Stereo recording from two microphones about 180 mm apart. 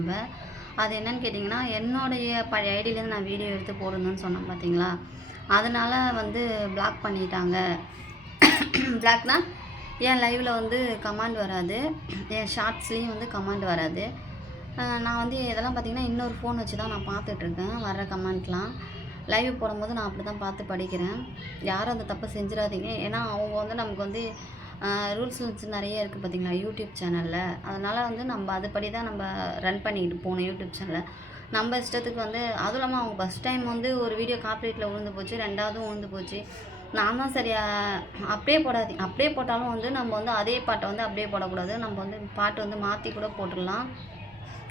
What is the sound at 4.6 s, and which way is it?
A woman's voice, 15° right (ahead or behind).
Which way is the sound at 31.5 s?
15° right (ahead or behind).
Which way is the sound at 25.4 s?
15° right (ahead or behind).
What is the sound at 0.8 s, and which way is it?
A woman's voice, 15° right (ahead or behind).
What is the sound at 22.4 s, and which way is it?
A woman's voice, 15° right (ahead or behind).